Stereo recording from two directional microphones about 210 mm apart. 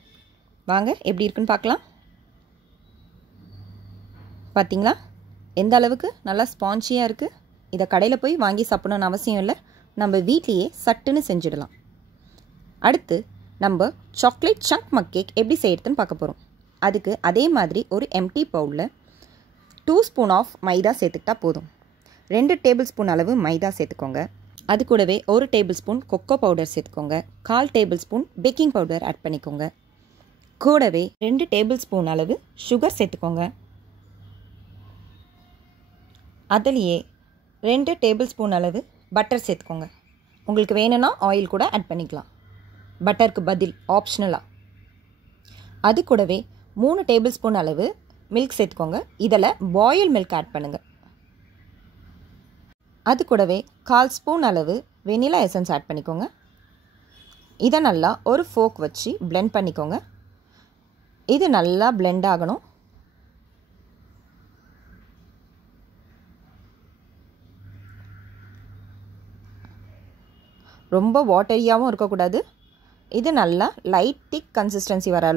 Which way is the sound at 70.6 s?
15° right (ahead or behind).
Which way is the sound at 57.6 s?
15° right (ahead or behind).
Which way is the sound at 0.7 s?
25° right (ahead or behind).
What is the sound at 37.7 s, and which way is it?
Speech, 25° right (ahead or behind).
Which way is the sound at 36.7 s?
25° right (ahead or behind).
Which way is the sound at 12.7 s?
20° right (ahead or behind).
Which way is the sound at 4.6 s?
20° right (ahead or behind).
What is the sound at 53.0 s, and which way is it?
Speech, 20° right (ahead or behind).